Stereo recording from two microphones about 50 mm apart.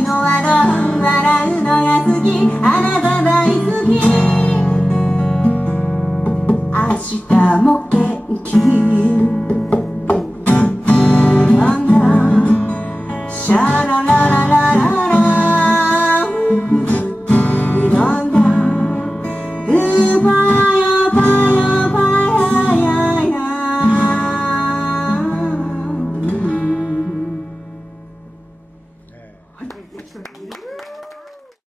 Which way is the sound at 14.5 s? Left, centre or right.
Centre.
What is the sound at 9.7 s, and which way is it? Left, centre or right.
Music, centre.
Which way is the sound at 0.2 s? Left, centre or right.
Left.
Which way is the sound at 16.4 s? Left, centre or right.
Left.